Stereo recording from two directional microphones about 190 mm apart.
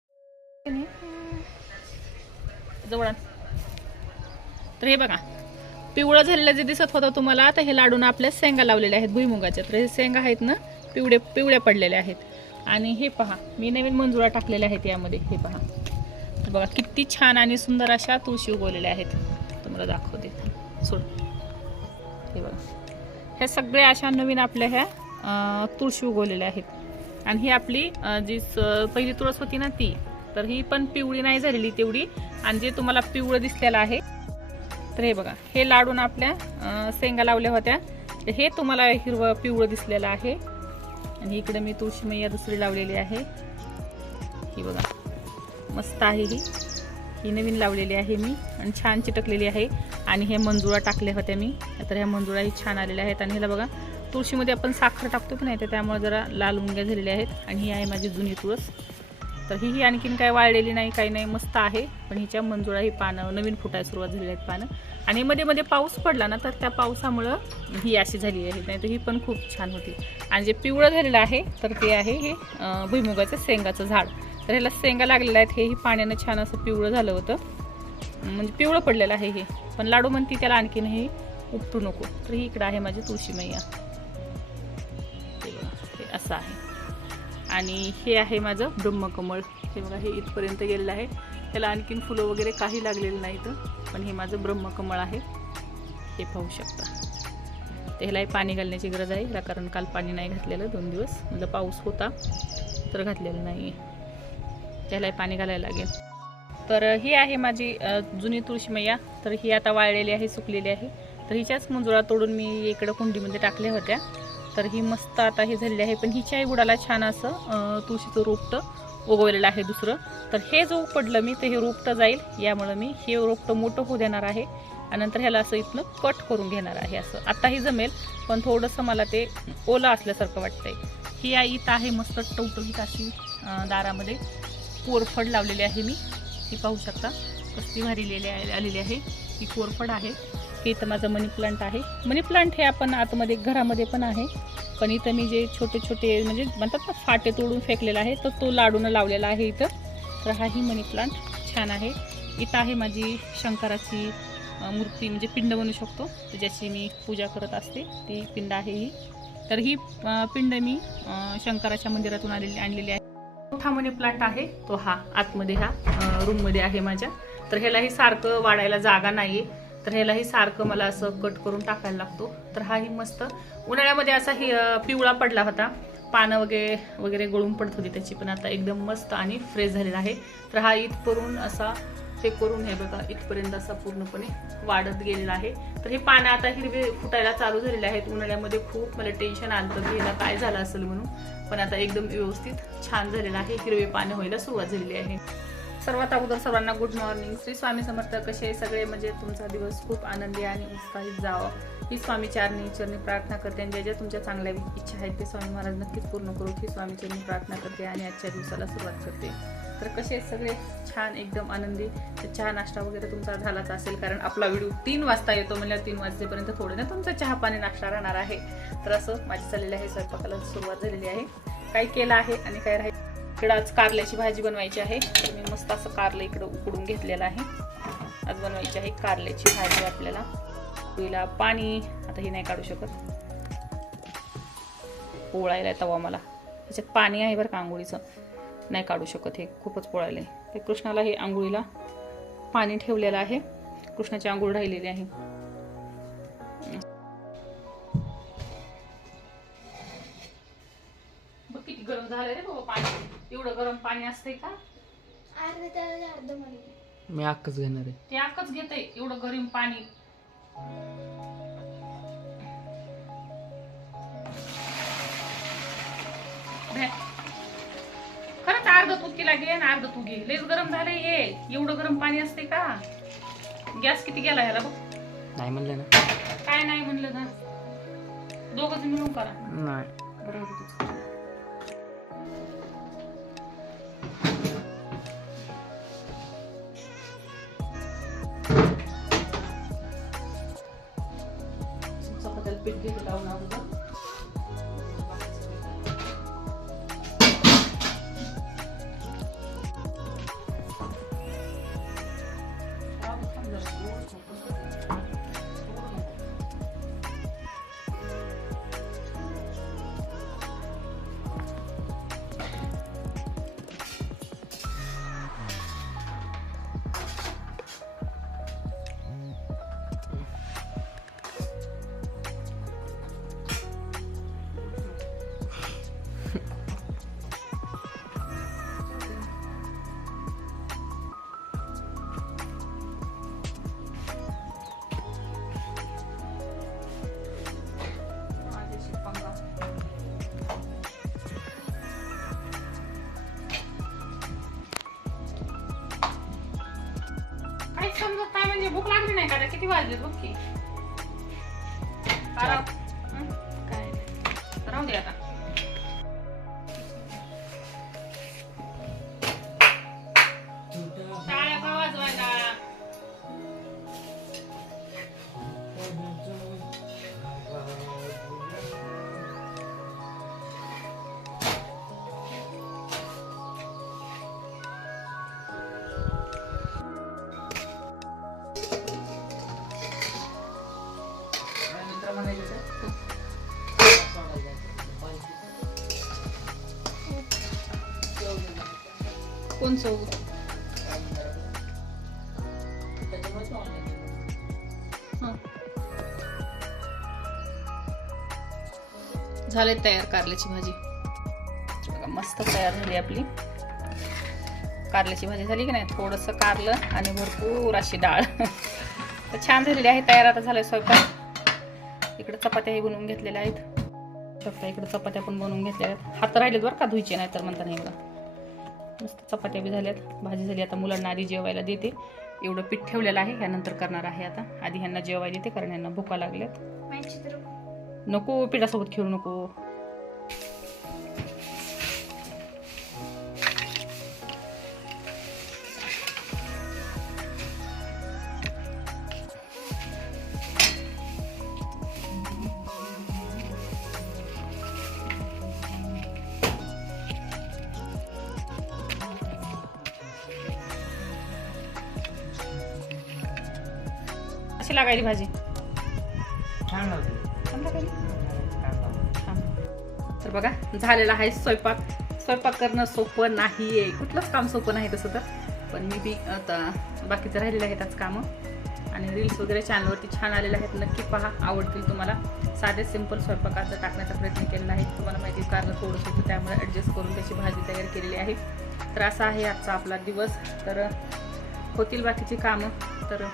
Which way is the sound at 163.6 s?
10° left (ahead or behind).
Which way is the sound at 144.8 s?
Centre (ahead or behind).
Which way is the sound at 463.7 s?
15° left (ahead or behind).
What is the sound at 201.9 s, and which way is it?
Speech, 5° left (ahead or behind).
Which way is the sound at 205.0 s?
Centre (ahead or behind).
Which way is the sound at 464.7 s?
Centre (ahead or behind).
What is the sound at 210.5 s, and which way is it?
Speech, 10° left (ahead or behind).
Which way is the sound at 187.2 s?
Centre (ahead or behind).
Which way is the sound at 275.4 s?
5° left (ahead or behind).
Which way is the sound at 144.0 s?
10° right (ahead or behind).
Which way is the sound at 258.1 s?
20° left (ahead or behind).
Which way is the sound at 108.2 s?
Centre (ahead or behind).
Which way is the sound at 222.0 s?
10° left (ahead or behind).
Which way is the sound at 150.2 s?
5° right (ahead or behind).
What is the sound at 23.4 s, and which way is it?
Speech, 15° right (ahead or behind).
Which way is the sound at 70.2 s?
Centre (ahead or behind).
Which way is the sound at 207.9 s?
Centre (ahead or behind).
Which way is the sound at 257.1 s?
10° right (ahead or behind).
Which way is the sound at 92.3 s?
10° right (ahead or behind).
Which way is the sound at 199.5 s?
Centre (ahead or behind).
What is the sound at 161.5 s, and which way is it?
Speech, 10° right (ahead or behind).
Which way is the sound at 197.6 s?
15° left (ahead or behind).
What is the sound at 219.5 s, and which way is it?
Speech, 10° left (ahead or behind).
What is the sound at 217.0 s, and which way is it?
Speech, 5° left (ahead or behind).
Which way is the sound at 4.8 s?
40° right (ahead or behind).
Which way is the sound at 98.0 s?
5° right (ahead or behind).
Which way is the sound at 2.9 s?
5° right (ahead or behind).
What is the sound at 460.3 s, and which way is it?
Speech, centre (ahead or behind).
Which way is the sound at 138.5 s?
5° right (ahead or behind).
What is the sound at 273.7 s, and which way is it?
Speech, 5° left (ahead or behind).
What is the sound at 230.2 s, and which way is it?
Speech, centre (ahead or behind).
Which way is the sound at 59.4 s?
10° right (ahead or behind).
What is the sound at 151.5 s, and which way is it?
Speech, 5° right (ahead or behind).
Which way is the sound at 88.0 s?
10° right (ahead or behind).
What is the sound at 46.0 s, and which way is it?
A woman's voice, 10° right (ahead or behind).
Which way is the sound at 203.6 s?
5° left (ahead or behind).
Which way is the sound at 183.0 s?
10° left (ahead or behind).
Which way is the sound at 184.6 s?
5° left (ahead or behind).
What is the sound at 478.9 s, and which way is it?
A woman's voice, 10° left (ahead or behind).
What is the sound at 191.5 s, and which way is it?
Speech, 5° left (ahead or behind).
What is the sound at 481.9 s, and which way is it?
A woman's voice, 10° left (ahead or behind).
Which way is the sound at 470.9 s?
5° left (ahead or behind).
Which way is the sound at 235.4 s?
Centre (ahead or behind).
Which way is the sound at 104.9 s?
Centre (ahead or behind).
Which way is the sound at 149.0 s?
25° right (ahead or behind).